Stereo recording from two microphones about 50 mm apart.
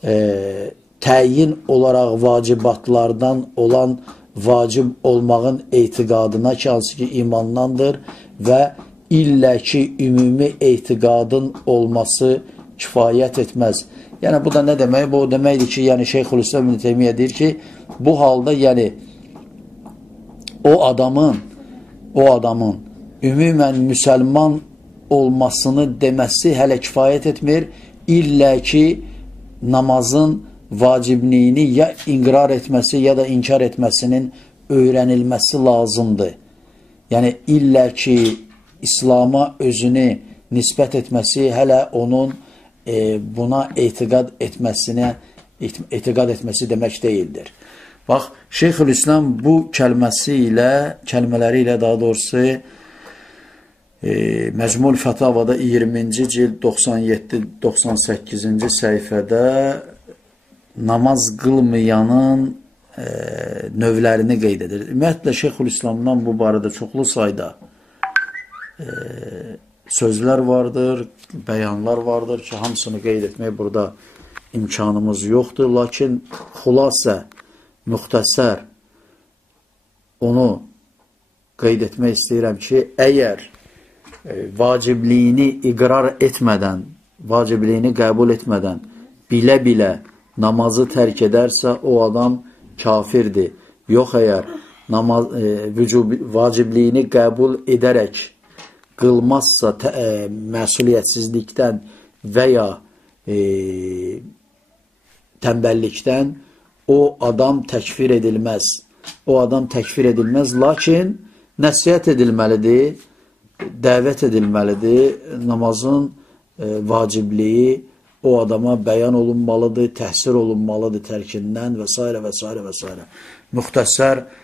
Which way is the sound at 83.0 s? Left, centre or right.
Right.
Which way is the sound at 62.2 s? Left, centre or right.
Centre.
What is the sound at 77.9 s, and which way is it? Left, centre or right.
Speech, right.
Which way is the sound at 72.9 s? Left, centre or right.
Right.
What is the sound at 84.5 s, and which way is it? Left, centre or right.
Speech, right.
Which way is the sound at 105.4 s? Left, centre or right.
Centre.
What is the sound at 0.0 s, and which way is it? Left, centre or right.
Speech, centre.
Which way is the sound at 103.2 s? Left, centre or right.
Centre.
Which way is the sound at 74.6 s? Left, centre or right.
Centre.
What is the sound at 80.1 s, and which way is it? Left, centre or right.
Speech, right.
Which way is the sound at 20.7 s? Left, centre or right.
Centre.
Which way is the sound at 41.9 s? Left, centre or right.
Left.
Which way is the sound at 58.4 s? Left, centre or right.
Centre.